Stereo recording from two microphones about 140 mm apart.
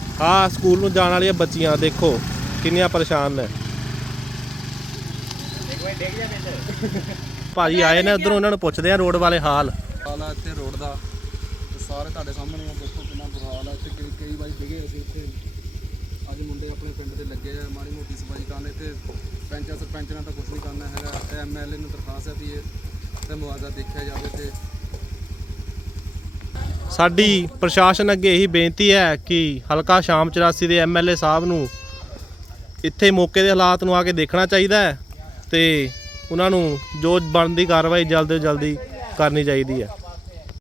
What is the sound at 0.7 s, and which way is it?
Vehicle, 5° left (ahead or behind).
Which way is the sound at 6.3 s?
5° right (ahead or behind).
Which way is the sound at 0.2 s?
5° left (ahead or behind).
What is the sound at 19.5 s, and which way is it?
Speech, 20° right (ahead or behind).